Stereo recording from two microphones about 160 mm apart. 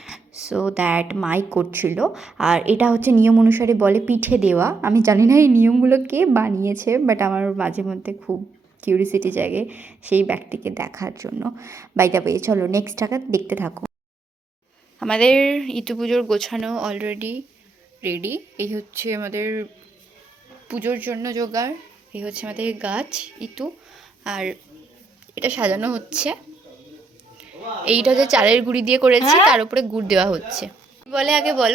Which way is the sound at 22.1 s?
5° right (ahead or behind).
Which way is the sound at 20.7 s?
10° right (ahead or behind).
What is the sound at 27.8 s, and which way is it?
A woman's voice, 5° right (ahead or behind).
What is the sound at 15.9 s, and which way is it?
Speech, centre (ahead or behind).